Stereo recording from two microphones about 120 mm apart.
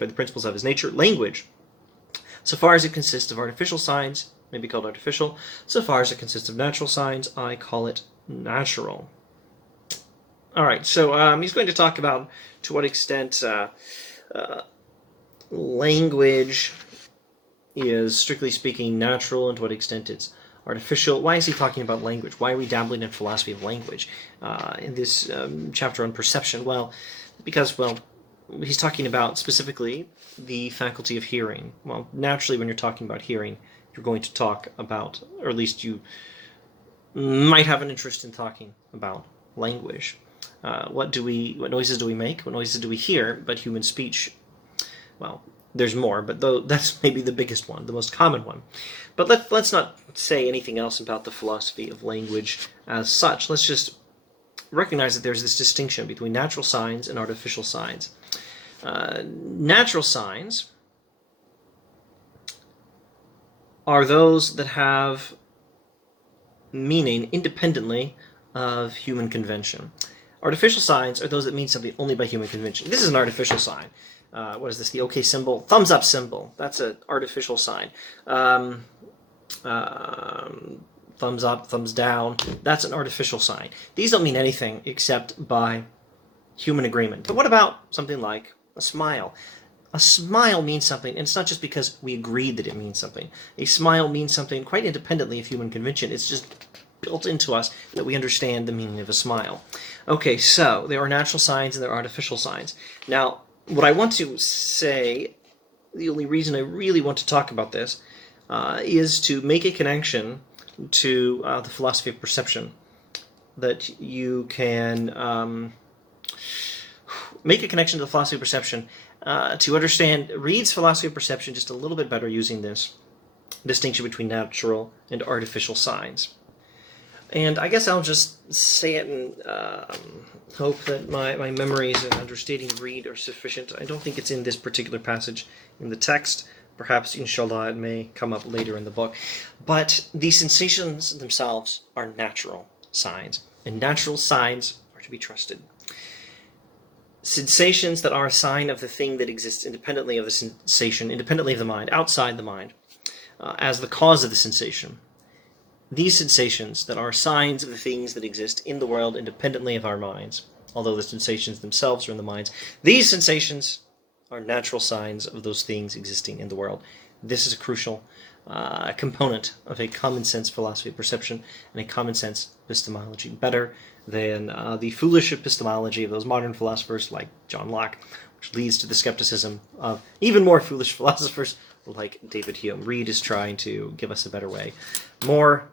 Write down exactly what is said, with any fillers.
by the principles of his nature, language, so far as it consists of artificial signs, may be called artificial. So far as it consists of natural signs, I call it natural. All right, so um, he's going to talk about to what extent uh, uh, language is, strictly speaking, natural, and to what extent it's artificial. Why is he talking about language? Why are we dabbling in philosophy of language uh, in this um, chapter on perception? Well, because, well, he's talking about specifically the faculty of hearing. Well, naturally, when you're talking about hearing, you're going to talk about, or at least you might have an interest in talking about language. Uh, what do we, what noises do we make? What noises do we hear? But human speech, well, there's more, but though that's maybe the biggest one, the most common one. But let, let's not say anything else about the philosophy of language as such. Let's just recognize that there's this distinction between natural signs and artificial signs. Uh, natural signs are those that have meaning independently of human convention. Artificial signs are those that mean something only by human convention. This is an artificial sign. Uh, what is this? The OK symbol, thumbs up symbol. That's an artificial sign. Um, um, thumbs up, thumbs down. That's an artificial sign. These don't mean anything except by human agreement. But what about something like a smile? A smile means something, and it's not just because we agreed that it means something. A smile means something quite independently of human convention. It's just built into us that we understand the meaning of a smile. Okay, so there are natural signs and there are artificial signs. Now, what I want to say, the only reason I really want to talk about this, uh, is to make a connection to uh, the philosophy of perception, that you can um, make a connection to the philosophy of perception uh, to understand Reid's philosophy of perception just a little bit better using this distinction between natural and artificial signs. And I guess I'll just say it and um, hope that my, my memories and understanding of Reid are sufficient. I don't think it's in this particular passage in the text. Perhaps, inshallah, it may come up later in the book. But the sensations themselves are natural signs, and natural signs are to be trusted. Sensations that are a sign of the thing that exists independently of the sensation, independently of the mind, outside the mind, uh, as the cause of the sensation. These sensations that are signs of the things that exist in the world independently of our minds, although the sensations themselves are in the minds, these sensations are natural signs of those things existing in the world. This is a crucial uh, component of a common sense philosophy of perception and a common sense epistemology, better than uh, the foolish epistemology of those modern philosophers like John Locke, which leads to the skepticism of even more foolish philosophers like David Hume. Reid is trying to give us a better way. More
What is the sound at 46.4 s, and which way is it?
Speech, 10° left (ahead or behind).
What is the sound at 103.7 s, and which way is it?
Speech, 5° left (ahead or behind).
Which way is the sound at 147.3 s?
10° left (ahead or behind).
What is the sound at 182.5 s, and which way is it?
Speech, 10° left (ahead or behind).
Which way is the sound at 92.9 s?
20° left (ahead or behind).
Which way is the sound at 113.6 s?
10° left (ahead or behind).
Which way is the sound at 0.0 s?
15° left (ahead or behind).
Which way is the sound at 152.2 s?
5° left (ahead or behind).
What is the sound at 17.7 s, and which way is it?
Speech, 15° left (ahead or behind).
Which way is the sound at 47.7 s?
10° left (ahead or behind).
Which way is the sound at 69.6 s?
20° left (ahead or behind).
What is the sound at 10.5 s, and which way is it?
Speech, 20° left (ahead or behind).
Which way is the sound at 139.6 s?
20° left (ahead or behind).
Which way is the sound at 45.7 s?
10° left (ahead or behind).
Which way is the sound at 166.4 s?
15° left (ahead or behind).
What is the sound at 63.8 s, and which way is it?
Speech, 10° left (ahead or behind).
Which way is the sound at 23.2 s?
25° left (ahead or behind).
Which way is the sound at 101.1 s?
20° left (ahead or behind).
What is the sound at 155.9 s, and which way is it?
Speech, 20° left (ahead or behind).